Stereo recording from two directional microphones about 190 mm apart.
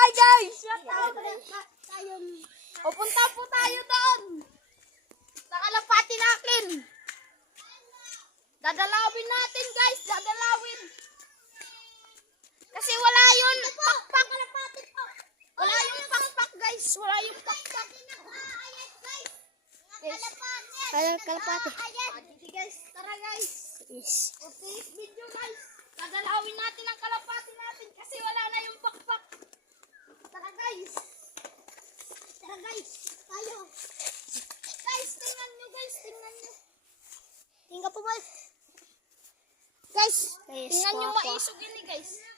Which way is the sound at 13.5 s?
5° right (ahead or behind).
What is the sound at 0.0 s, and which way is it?
Child singing, 15° right (ahead or behind).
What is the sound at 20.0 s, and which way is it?
Children playing, 10° right (ahead or behind).